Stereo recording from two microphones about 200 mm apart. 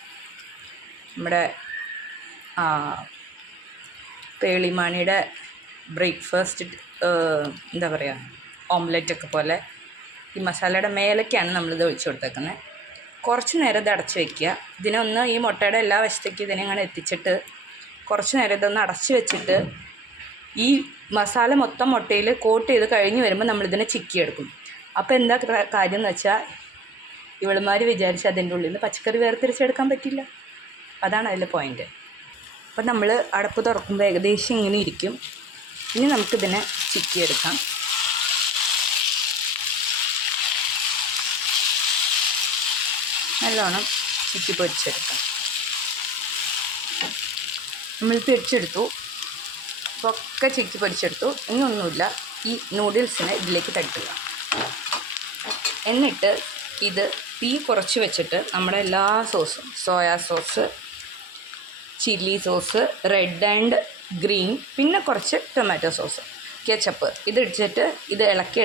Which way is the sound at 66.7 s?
20° right (ahead or behind).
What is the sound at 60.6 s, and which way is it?
Speech, 30° right (ahead or behind).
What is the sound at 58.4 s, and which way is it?
Speech, 20° right (ahead or behind).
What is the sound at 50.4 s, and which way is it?
Speech, 15° right (ahead or behind).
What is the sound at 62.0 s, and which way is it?
Speech, 25° right (ahead or behind).